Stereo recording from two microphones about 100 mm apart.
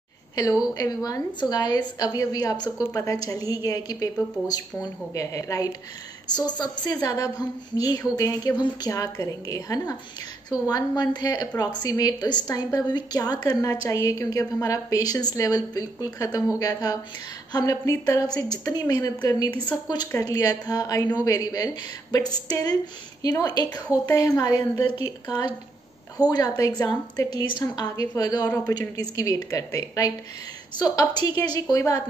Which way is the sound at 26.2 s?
40° left (ahead or behind).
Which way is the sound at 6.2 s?
45° left (ahead or behind).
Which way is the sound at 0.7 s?
35° left (ahead or behind).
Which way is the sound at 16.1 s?
35° left (ahead or behind).